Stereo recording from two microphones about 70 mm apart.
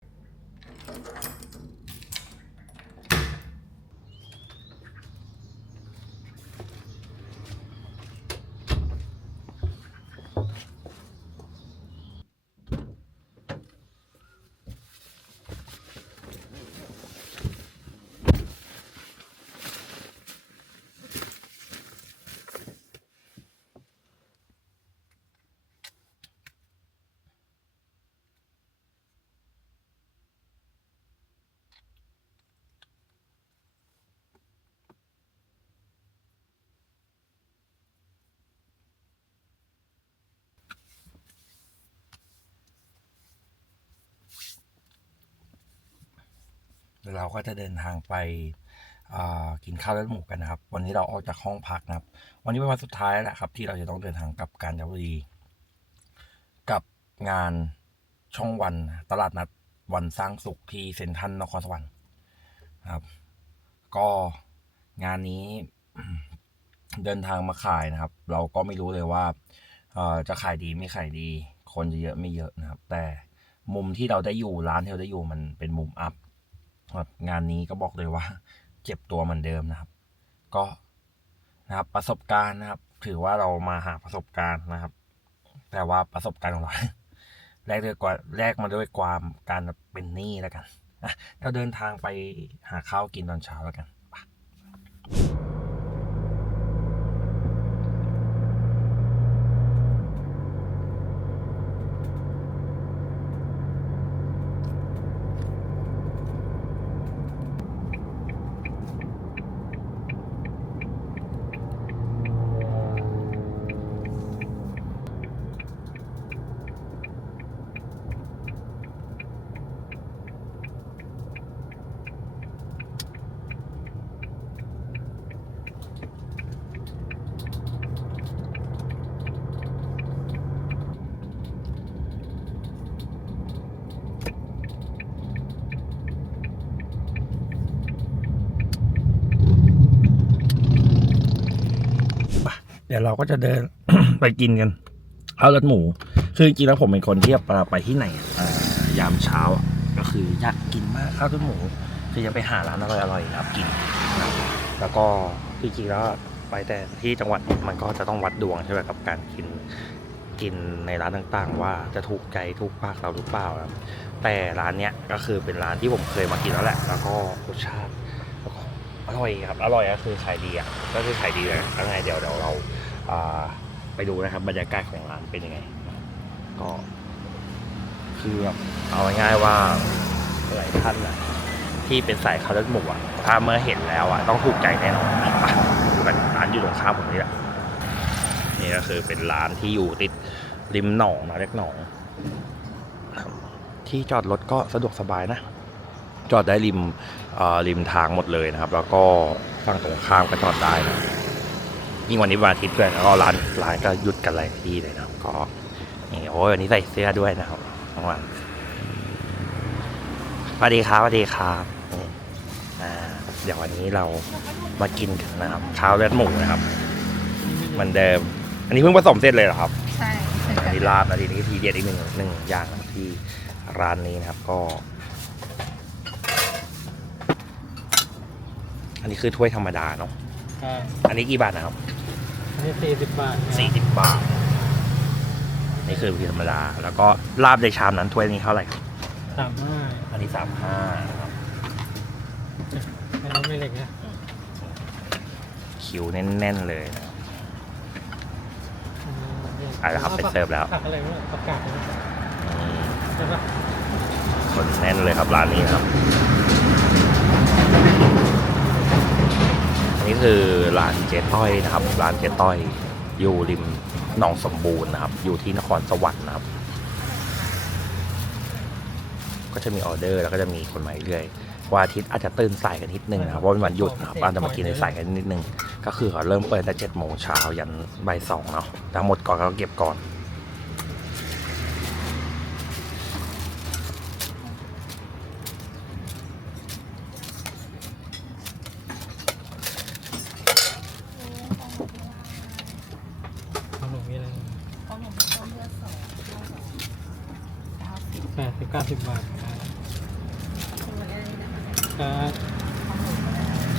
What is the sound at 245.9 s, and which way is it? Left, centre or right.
Speech, centre.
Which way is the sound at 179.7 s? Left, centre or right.
Left.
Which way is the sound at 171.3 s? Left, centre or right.
Left.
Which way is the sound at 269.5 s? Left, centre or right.
Centre.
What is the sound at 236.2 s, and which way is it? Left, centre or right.
Speech, right.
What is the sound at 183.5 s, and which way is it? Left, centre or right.
Speech, centre.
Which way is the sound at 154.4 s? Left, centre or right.
Left.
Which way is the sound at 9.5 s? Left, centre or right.
Centre.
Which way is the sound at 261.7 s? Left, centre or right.
Centre.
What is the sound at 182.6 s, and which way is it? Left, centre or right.
Speech, left.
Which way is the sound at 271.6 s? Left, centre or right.
Centre.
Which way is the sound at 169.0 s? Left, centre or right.
Centre.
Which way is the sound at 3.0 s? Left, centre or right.
Centre.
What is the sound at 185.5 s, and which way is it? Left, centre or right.
Vehicle, left.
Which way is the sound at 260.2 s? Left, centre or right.
Centre.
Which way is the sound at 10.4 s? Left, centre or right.
Left.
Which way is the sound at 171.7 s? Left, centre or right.
Left.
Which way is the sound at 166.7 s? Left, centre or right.
Left.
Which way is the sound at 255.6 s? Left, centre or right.
Right.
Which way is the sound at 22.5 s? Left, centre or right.
Right.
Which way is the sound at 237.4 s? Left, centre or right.
Centre.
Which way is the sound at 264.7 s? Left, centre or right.
Centre.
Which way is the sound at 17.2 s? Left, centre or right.
Centre.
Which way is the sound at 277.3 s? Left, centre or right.
Centre.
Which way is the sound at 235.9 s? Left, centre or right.
Centre.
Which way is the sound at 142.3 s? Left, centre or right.
Centre.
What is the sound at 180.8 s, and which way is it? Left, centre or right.
Speech, left.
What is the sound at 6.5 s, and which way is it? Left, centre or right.
Music, centre.